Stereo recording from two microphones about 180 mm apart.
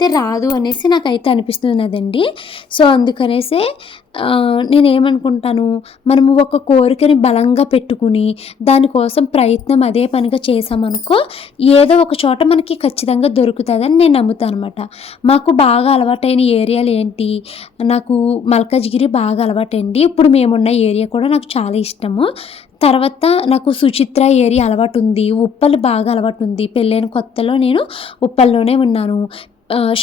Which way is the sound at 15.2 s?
30° left (ahead or behind).